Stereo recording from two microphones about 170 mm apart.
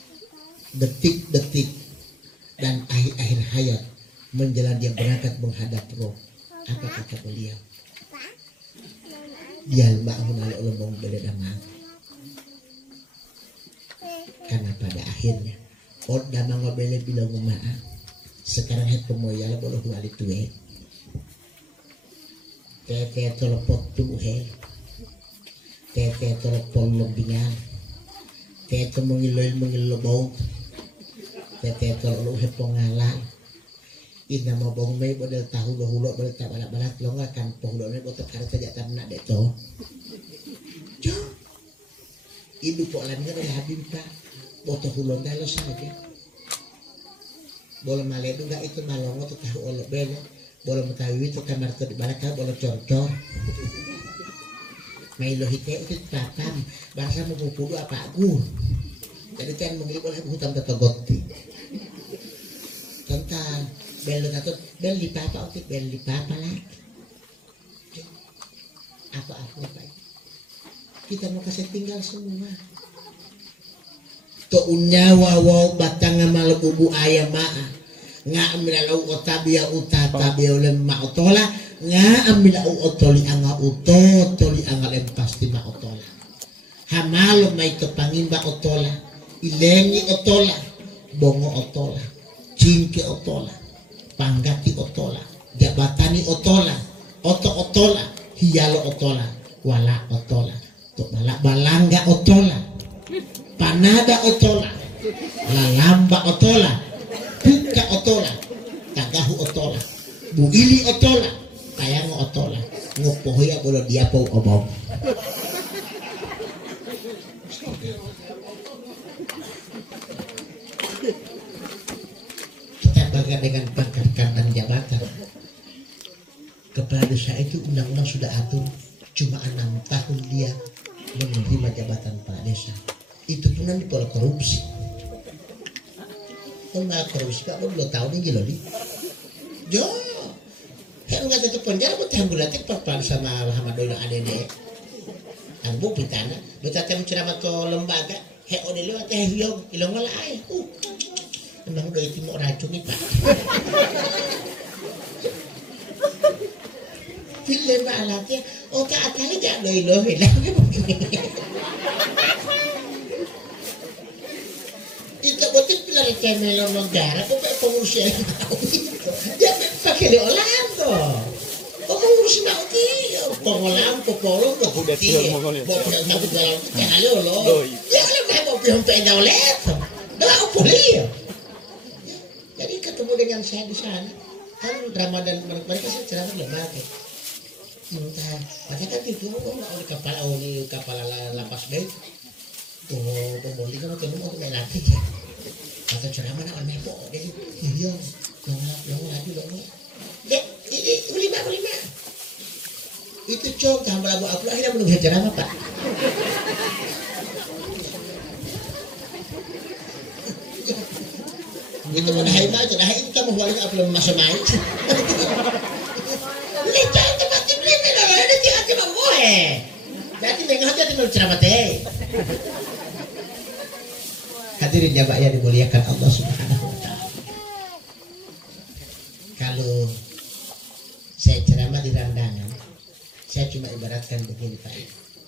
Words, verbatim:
detik-detik dan akhir-akhir hayat menjelang dia berangkat menghadap roh. Apa kata beliau? Dia mbak hunal ulumong beledamang. Karena pada akhirnya od damang ngobele bilang umaa sekarang het pemoyala boloh wali tuwe tete telepot tuhe tete telepon lombingan tete mengiloil mengilobong tete telepon het pengalang ina mau bong mei bodel tahu lo hulo bodel tak balak-balak lo nggak kampung lo nih botok harus saja tanah deh toh jo ibu polannya dari habib tak botok hulo dah lo saja boleh malah itu nggak itu malongo tuh tahu oleh bel boleh mengetahui itu kamar tuh di balak boleh cor-cor mei lo hite itu tatam bahasa mau kudu apa aku jadi kan mengili boleh hutan tetogoti tentang bel atau bel di papa atau bel di papa lah apa apa baik kita mau kasih tinggal semua to unyawa wow batang ngamal bubu ayam maa nga amilau otabia utata dia oleh ma otola nga amilau otoli anga uto toli anga lem pasti ma otola hamalo mai to pangimba otola ilengi otola bongo otola cingke otola panggati otola, jabatani otola, oto otola, hiyalo otola, wala otola, to balak balangga otola, panada otola, lalamba otola, puka otola, tagahu otola, buili otola, tayango otola, ngopohoya bolo diapau omong. Dengan pangkat dan jabatan kepala desa itu undang-undang sudah atur cuma enam tahun dia menerima jabatan kepala desa itu pun nanti pola korupsi pola korupsi kak belum tahu nih gila nih jo kan nggak tutup penjara buat tangguh nanti perpan sama Alhamdulillah ada deh aku pitana betapa menceramah ke lembaga he odelo teh hiong ilong malah ayah uh emang udah itu mau racun nih pak film alatnya oh kak kali gak doi loh bilangnya itu betul bilang cemel orang darah kok pakai pengurus yang tahu dia pakai diolah toh pengurus mau dia pengolah popolong kok udah dia bawa mau dalam kali loh dia lebih mau bilang pengen oleh dah boleh jadi ketemu dengan saya di sana kan Ramadan mereka saya ceramah lembaga entah maka kan itu kok oleh kapal oleh kapal lapas baik tuh pemoli kan ketemu untuk main lagi atau ceramah nak mepo jadi iya dong dong lagi dong dek ini lima lima itu cong tambah abu abu akhirnya menunggu ceramah pak itu mana hai mah dah itu kamu balik apa masuk main lecah tempat beli dah ada di hati bang boe jadi dengan hati di ceramah teh hadirin jamaah yang dimuliakan Allah Subhanahu wa taala kalau saya ceramah di randangan saya cuma ibaratkan begini Pak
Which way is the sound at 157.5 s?
55° right (ahead or behind).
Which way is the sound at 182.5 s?
55° right (ahead or behind).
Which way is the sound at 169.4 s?
55° right (ahead or behind).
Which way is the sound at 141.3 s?
55° right (ahead or behind).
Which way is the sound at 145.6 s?
55° right (ahead or behind).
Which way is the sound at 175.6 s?
55° right (ahead or behind).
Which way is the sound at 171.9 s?
55° right (ahead or behind).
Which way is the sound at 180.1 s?
55° right (ahead or behind).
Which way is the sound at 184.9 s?
55° right (ahead or behind).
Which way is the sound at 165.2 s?
55° right (ahead or behind).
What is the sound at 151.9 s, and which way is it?
A man's voice, 50° right (ahead or behind).